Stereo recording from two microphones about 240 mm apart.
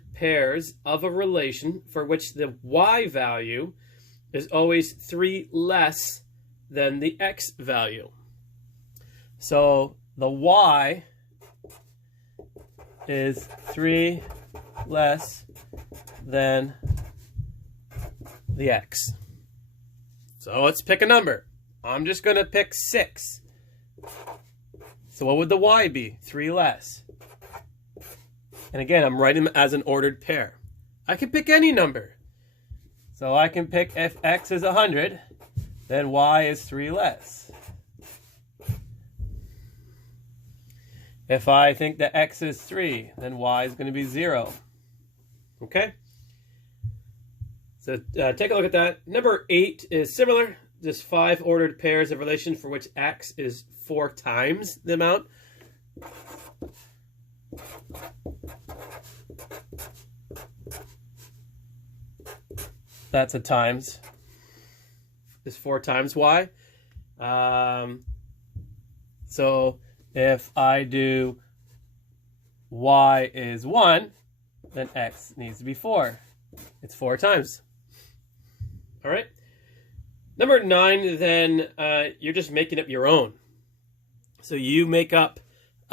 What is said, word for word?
pairs of a relation for which the y value is always three less than the x value. So the y is three less than the x. So let's pick a number. I'm just going to pick six. So what would the y be? three less. And again, I'm writing them as an ordered pair. I can pick any number. So I can pick if x is one hundred, then y is three less. If I think that x is three, then y is going to be zero. Okay? So uh, take a look at that. Number eight is similar. Just five ordered pairs of relations for which x is four times the amount. That's a times. Is four times y. Um, so if I do y is one, then x needs to be four. It's four times. All right. Number nine, then uh, you're just making up your own. So you make up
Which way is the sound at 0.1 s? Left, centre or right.
Left.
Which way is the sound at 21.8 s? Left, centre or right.
Left.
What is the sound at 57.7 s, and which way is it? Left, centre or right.
Scratch, centre.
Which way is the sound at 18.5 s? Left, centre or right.
Left.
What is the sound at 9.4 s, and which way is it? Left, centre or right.
Speech, left.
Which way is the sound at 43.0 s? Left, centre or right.
Left.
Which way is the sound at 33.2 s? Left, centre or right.
Left.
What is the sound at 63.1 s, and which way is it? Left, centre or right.
Speech, left.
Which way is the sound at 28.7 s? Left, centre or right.
Left.